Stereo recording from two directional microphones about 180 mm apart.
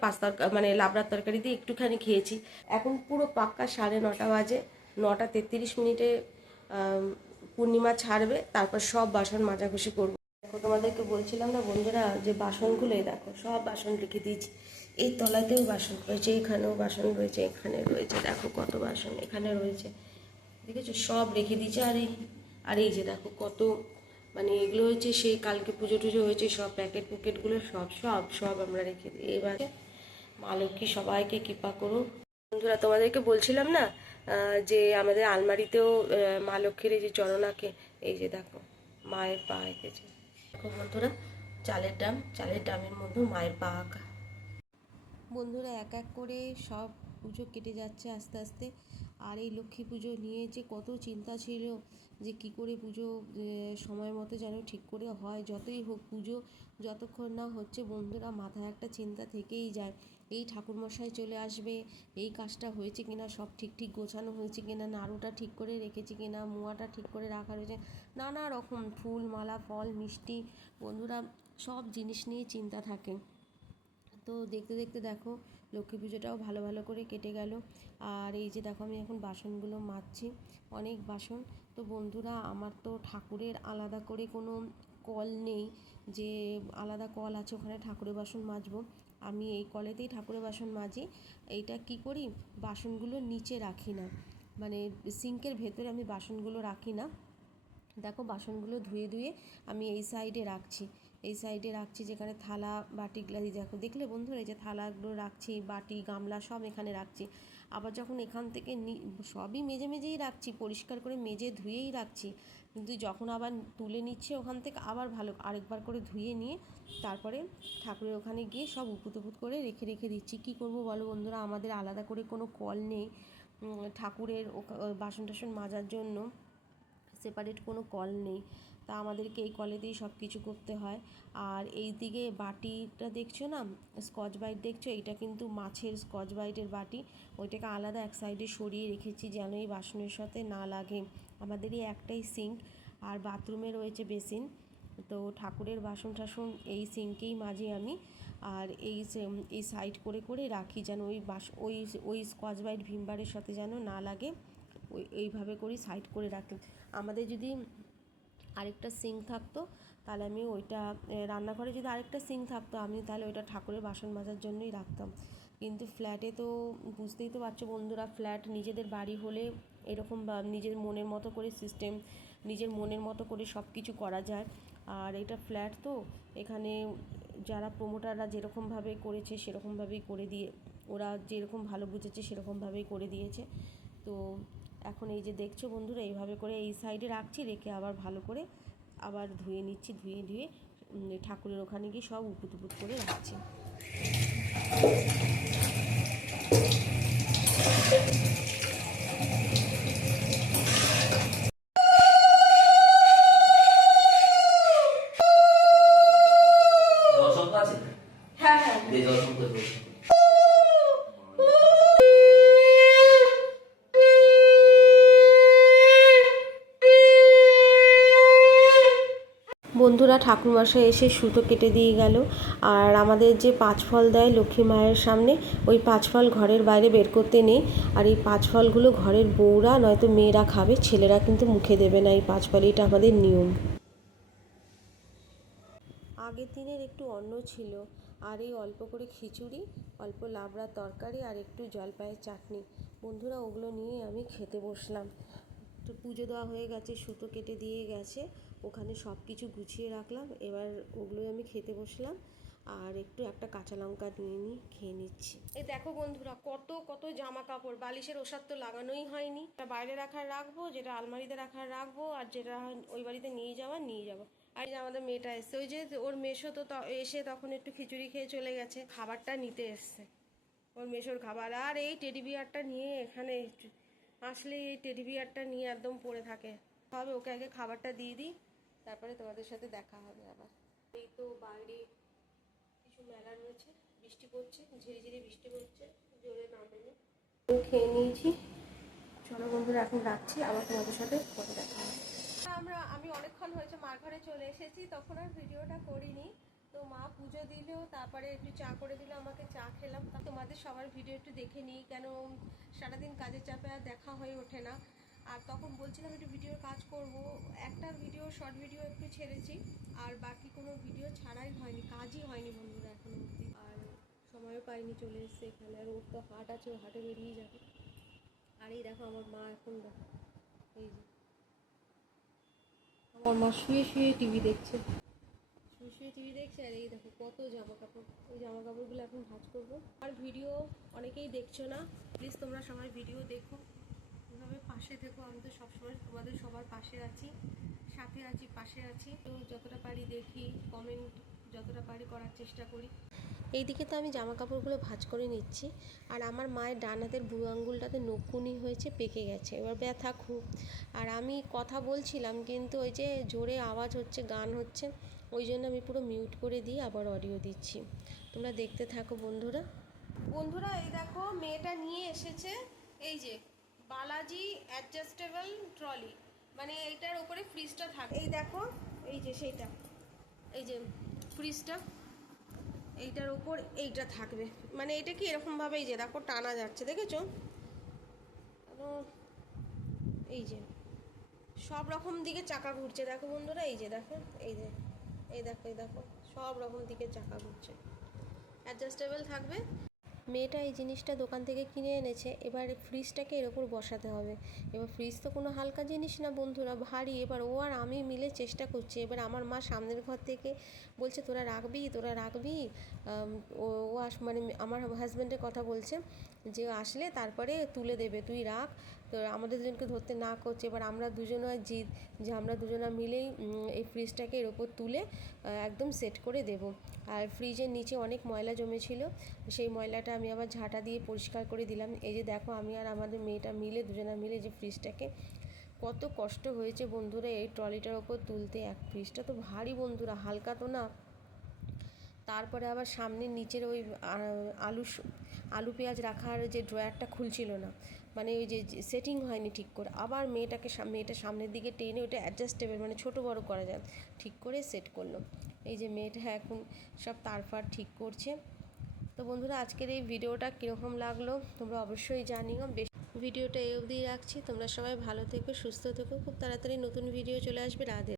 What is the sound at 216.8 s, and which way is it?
Shofar, 55° right (ahead or behind).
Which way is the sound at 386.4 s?
5° right (ahead or behind).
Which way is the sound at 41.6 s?
Centre (ahead or behind).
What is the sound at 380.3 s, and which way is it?
Speech, centre (ahead or behind).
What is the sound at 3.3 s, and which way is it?
Speech, centre (ahead or behind).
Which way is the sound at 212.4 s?
60° right (ahead or behind).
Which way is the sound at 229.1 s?
15° right (ahead or behind).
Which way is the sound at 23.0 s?
Centre (ahead or behind).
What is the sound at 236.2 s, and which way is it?
A woman's voice, 20° right (ahead or behind).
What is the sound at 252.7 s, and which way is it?
A woman's voice, 25° right (ahead or behind).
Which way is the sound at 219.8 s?
20° right (ahead or behind).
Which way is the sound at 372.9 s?
5° left (ahead or behind).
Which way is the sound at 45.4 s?
20° right (ahead or behind).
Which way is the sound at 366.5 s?
Centre (ahead or behind).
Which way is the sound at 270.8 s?
15° right (ahead or behind).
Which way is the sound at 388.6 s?
5° left (ahead or behind).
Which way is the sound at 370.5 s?
Centre (ahead or behind).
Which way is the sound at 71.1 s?
30° right (ahead or behind).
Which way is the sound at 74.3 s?
20° right (ahead or behind).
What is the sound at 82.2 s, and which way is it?
Speech, 15° right (ahead or behind).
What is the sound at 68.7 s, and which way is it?
Speech, 15° right (ahead or behind).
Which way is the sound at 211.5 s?
75° right (ahead or behind).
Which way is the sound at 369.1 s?
5° right (ahead or behind).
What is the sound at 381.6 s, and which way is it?
A woman's voice, centre (ahead or behind).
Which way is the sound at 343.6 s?
20° right (ahead or behind).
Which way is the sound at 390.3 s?
20° right (ahead or behind).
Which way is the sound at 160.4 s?
10° right (ahead or behind).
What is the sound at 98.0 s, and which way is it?
A woman's voice, 15° right (ahead or behind).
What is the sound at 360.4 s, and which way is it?
A woman's voice, 10° left (ahead or behind).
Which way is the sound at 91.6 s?
15° right (ahead or behind).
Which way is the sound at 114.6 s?
15° right (ahead or behind).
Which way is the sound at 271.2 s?
Centre (ahead or behind).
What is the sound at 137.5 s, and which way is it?
Speech, 15° right (ahead or behind).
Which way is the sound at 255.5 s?
Centre (ahead or behind).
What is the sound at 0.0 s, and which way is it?
Speech, centre (ahead or behind).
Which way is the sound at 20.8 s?
Centre (ahead or behind).